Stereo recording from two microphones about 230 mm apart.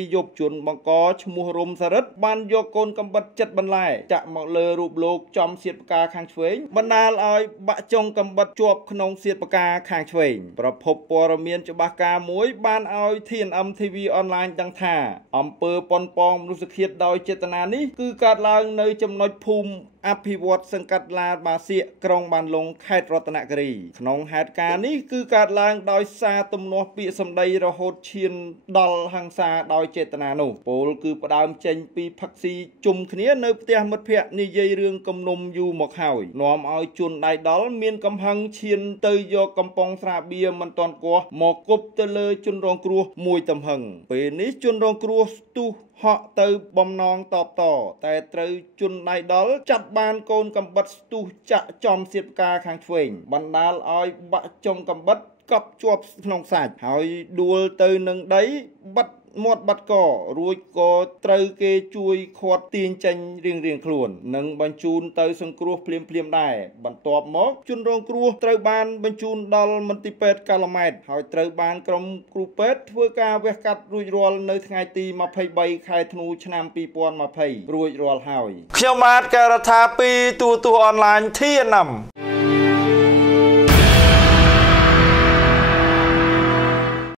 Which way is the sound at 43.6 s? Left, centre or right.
Right.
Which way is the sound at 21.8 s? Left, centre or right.
Right.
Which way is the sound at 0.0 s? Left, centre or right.
Right.